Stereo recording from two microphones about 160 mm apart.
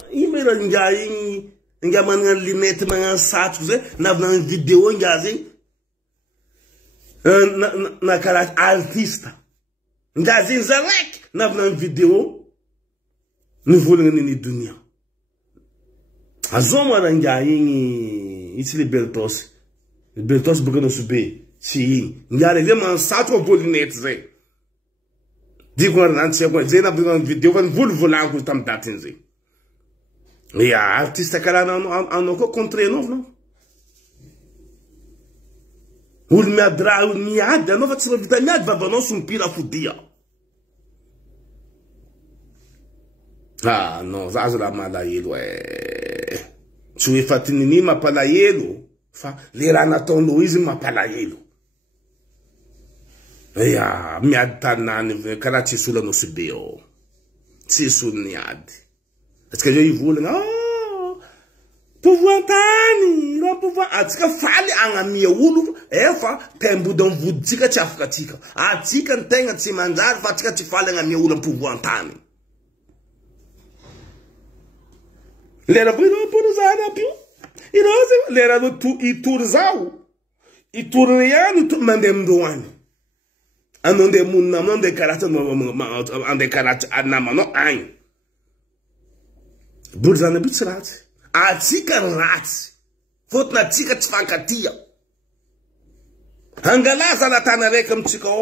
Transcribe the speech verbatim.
imera ngai nga mangan linete mangan satu ze na nan video ngazi na na kara artista ngazi zalek na nan video ni volanga ni dunia azoma na ngai ni itili beltos beltos bugano sube si ngare vraiment satu volinete ze digo na tse ko ze na nan video van vol volango tam datinze. E a artista cara não não contra novo não. O me adra o niada não vai te levar nada vai não sumpira fudia. Ah não zazo la malaelo é. Tu e fatinini ma palaelo fa lera na Tom Luiz ma palaelo. E a me atanani cara ti sulla no subeo. Ti sul niade. Est-ce que j'ai voulu oh pouvoir tani le pouvoir est-ce que fale angamia ulu efa pembu don vudika chafkatika atika ntenga tsimanzar fatika tsifale ngamia ulu pouvoir tani lera bino purzada più irose lera do tu iturzau ituriano tu mandem doani anonde munna non de karata no ande karata anama no ai Burzana bitsrat. A tika rat. Fot na tika tfankatia. Hangalaza la tanare kam tsiko.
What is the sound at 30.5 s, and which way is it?
A man's voice, 15° left (ahead or behind).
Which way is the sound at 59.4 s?
15° left (ahead or behind).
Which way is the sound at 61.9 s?
15° left (ahead or behind).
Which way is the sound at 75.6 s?
5° left (ahead or behind).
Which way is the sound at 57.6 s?
15° left (ahead or behind).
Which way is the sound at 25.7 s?
15° left (ahead or behind).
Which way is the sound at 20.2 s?
15° left (ahead or behind).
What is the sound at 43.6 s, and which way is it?
A man's voice, 10° left (ahead or behind).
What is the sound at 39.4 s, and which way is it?
A man's voice, 15° left (ahead or behind).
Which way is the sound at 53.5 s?
15° left (ahead or behind).